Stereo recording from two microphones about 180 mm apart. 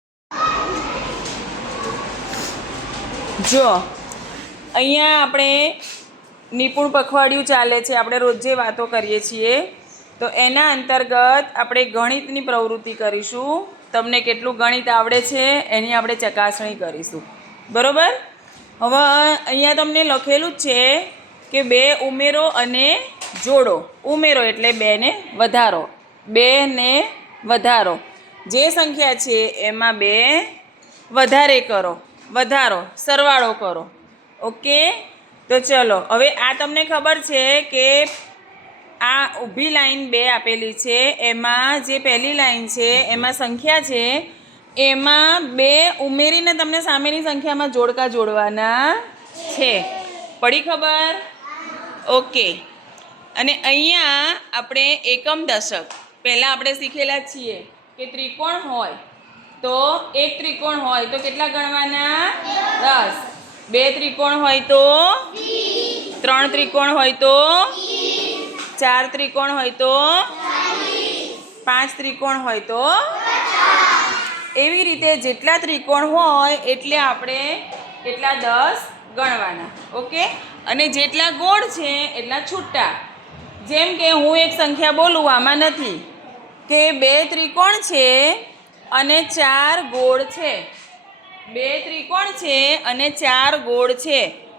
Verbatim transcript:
જો અહીંયા આપણે નિપુણ પખવાડિયું ચાલે છે, આપણે રોજ જે વાતો કરીએ છીએ તો એના અંતર્ગત આપણે ગણિતની પ્રવૃત્તિ કરીશું. તમને કેટલું ગણિત આવડે છે એની આપણે ચકાસણી કરીશું, બરાબર. હવે અહીંયા તમને લખેલું જ છે કે બે ઉમેરો અને જોડો. ઉમેરો એટલે બે ને વધારો, બે ને વધારો. જે સંખ્યા છે એમાં બે વધારે કરો, વધારો સરવાળો કરો. ઓકે, તો ચલો હવે આ તમને ખબર છે કે આ ઊભી લાઈન બે આપેલી છે, એમાં જે પહેલી લાઈન છે એમાં સંખ્યા છે, એમાં બે ઉમેરીને તમને સામેની સંખ્યામાં જોડકા જોડવાના છે. પડી ખબર? ઓકે. અને અહીંયા આપણે એકમ દશક પહેલાં આપણે શીખેલા છીએ કે ત્રિકોણ હોય તો એક ત્રિકોણ હોય તો કેટલા ગણવાના? દસ. બે ત્રિકોણ હોય તો, ત્રણ ત્રિકોણ હોય તો, ચાર ત્રિકોણ હોય તો, પાંચ ત્રિકોણ હોય તો, એવી રીતે જેટલા ત્રિકોણ હોય એટલે આપણે એટલા દસ ગણવાના. ઓકે. અને જેટલા ગોળ છે એટલા છૂટા. જેમ કે હું એક સંખ્યા બોલું, આમાં નથી કે બે ત્રિકોણ છે અને ચાર ગોળ છે, બે ત્રિકોણ છે અને ચાર ગોળ છે,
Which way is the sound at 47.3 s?
Centre (ahead or behind).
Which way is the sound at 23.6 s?
15° left (ahead or behind).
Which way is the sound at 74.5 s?
15° left (ahead or behind).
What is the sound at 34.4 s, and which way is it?
A woman's voice, 10° left (ahead or behind).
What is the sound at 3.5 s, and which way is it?
Speech, 20° left (ahead or behind).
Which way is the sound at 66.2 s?
10° left (ahead or behind).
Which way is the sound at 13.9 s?
Centre (ahead or behind).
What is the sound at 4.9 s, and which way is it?
Speech, 35° left (ahead or behind).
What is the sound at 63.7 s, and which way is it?
A woman's voice, 5° right (ahead or behind).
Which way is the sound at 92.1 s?
Centre (ahead or behind).